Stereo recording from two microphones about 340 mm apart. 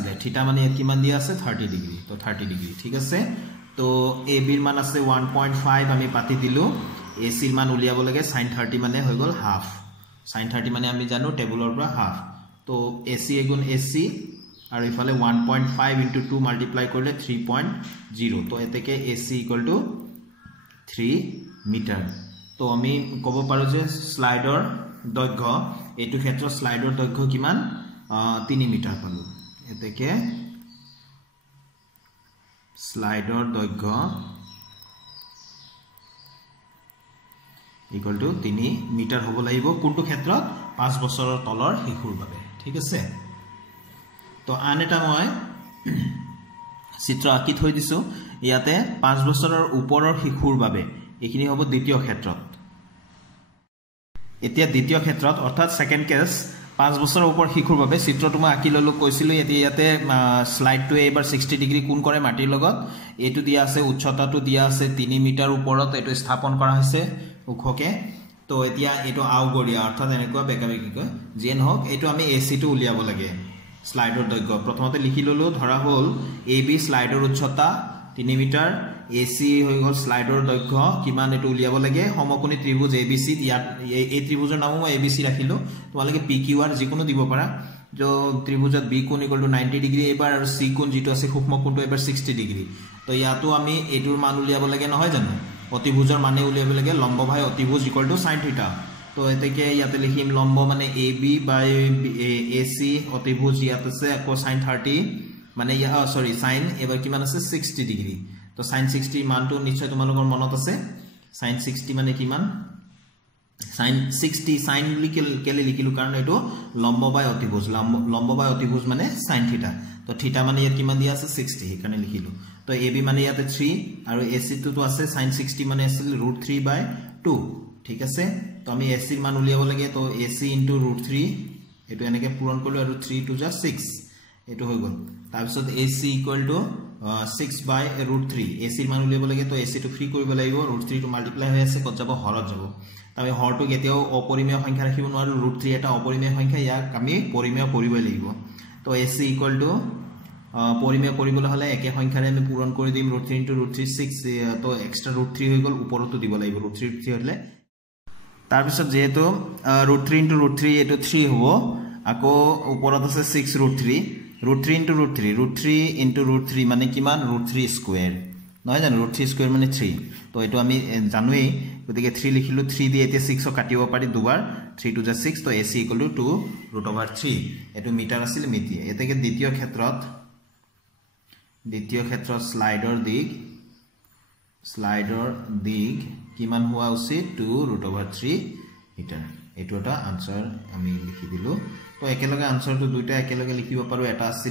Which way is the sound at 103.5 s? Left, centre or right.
Right.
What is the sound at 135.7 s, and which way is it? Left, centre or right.
A man's voice, centre.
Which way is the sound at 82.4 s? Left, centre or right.
Right.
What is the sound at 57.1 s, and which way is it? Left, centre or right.
Speech, right.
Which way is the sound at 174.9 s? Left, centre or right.
Right.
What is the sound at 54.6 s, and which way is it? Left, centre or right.
Speech, right.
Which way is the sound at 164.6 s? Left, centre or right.
Right.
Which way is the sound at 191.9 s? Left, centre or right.
Right.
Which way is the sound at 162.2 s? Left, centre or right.
Right.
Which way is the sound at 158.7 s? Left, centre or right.
Right.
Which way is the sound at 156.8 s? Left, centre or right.
Right.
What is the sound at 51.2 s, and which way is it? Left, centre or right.
Speech, right.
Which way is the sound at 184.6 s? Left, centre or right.
Right.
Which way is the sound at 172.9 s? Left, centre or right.
Right.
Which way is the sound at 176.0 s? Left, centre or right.
Right.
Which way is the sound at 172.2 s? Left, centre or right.
Right.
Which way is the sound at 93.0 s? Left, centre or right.
Right.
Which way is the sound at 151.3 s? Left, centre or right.
Right.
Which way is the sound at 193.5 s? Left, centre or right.
Right.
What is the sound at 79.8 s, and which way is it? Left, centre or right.
Speech, right.